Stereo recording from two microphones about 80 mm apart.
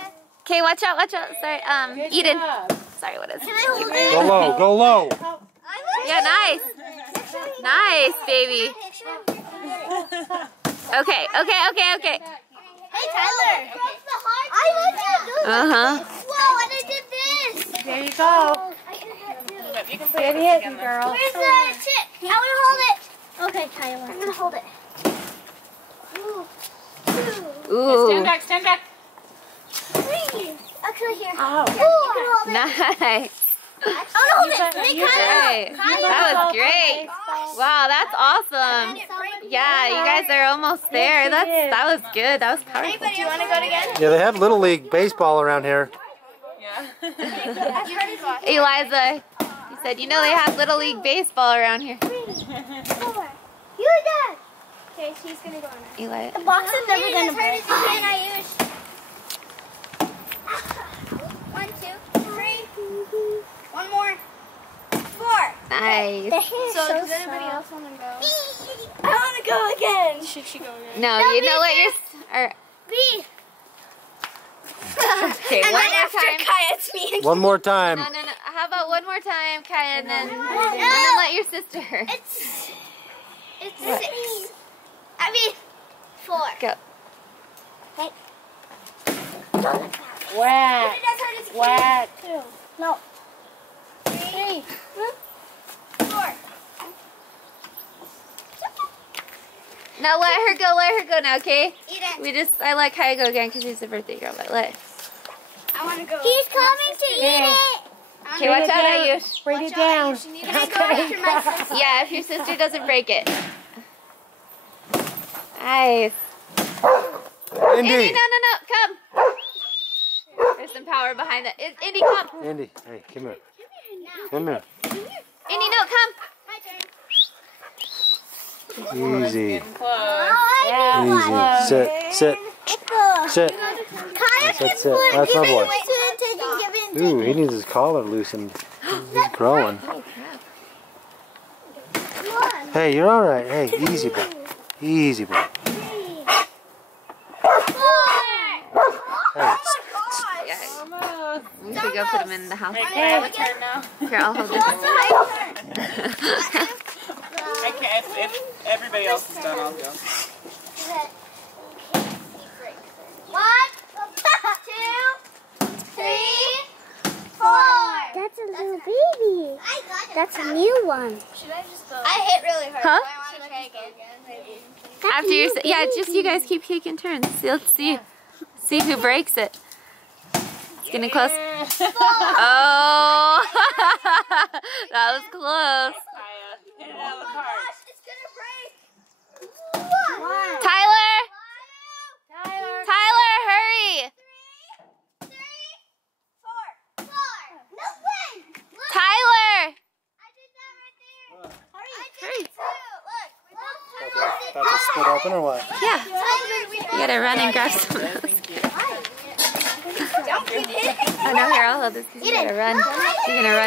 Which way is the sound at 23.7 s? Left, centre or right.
Centre.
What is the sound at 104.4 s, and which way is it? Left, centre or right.
Dog, centre.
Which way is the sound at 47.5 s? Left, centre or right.
Centre.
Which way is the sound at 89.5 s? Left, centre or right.
Left.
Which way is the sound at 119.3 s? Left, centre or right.
Centre.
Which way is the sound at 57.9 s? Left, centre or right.
Left.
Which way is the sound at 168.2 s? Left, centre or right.
Right.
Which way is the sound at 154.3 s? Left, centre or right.
Centre.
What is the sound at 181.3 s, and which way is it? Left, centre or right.
Speech, left.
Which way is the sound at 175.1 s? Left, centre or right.
Centre.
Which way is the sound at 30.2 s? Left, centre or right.
Left.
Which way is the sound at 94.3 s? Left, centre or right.
Left.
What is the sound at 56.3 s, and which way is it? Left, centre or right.
A child's voice, left.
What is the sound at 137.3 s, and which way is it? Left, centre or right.
Speech, centre.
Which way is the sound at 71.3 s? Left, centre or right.
Centre.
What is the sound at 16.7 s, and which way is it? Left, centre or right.
Children playing, centre.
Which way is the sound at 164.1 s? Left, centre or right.
Left.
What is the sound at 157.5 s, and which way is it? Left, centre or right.
A child's voice, left.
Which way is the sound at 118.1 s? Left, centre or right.
Centre.